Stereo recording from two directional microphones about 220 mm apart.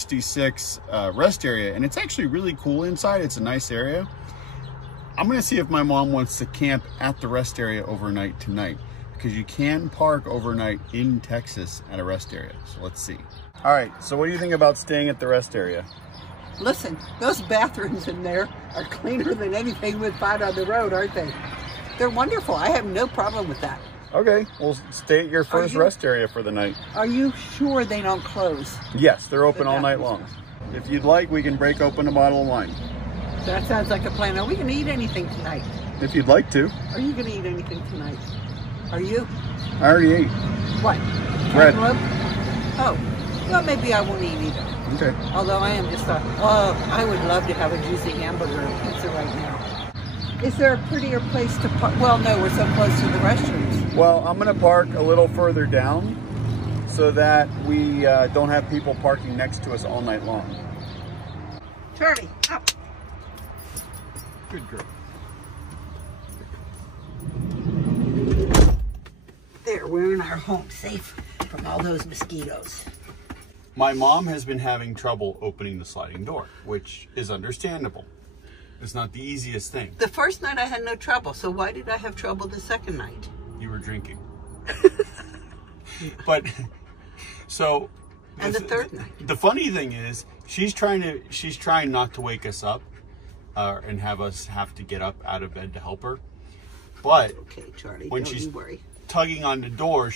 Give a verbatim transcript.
sixty-six uh, rest area, and it's actually really cool inside. It's a nice area. I'm gonna see if my mom wants to camp at the rest area overnight tonight, because you can park overnight in Texas at a rest area. So let's see. All right, so what do you think about staying at the rest area? Listen, those bathrooms in there are cleaner than anything we'd find on the road, aren't they? They're wonderful. I have no problem with that. Okay, we'll stay at your first you, rest area for the night. Are you sure they don't close? Yes, they're open the all night long. If you'd like, we can break open a bottle of wine. That sounds like a plan. Are we going to eat anything tonight? If you'd like to. Are you going to eat anything tonight? Are you? I already ate. What? Bread. Oh, well, maybe I won't eat either. Okay. Although I am just thought, oh, I would love to have a juicy hamburger and pizza right now. Is there a prettier place to park? Well, no, we're so close to the restrooms. Well, I'm going to park a little further down so that we uh, don't have people parking next to us all night long. Charlie, up. Good girl. There, we're in our home, safe from all those mosquitoes. My mom has been having trouble opening the sliding door, which is understandable. It's not the easiest thing. The first night I had no trouble, so why did I have trouble the second night? You were drinking. But, so... And the third night. The funny thing is, she's trying to, she's trying not to wake us up uh, and have us have to get up out of bed to help her. But okay, Charlie, when don't she's you worry. tugging on the door,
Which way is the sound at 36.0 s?
55° right (ahead or behind).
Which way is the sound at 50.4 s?
Centre (ahead or behind).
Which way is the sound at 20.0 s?
Centre (ahead or behind).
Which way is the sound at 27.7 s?
Centre (ahead or behind).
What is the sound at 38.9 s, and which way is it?
Speech, centre (ahead or behind).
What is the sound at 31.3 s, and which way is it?
Speech, 50° right (ahead or behind).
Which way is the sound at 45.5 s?
5° left (ahead or behind).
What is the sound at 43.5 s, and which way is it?
Speech, centre (ahead or behind).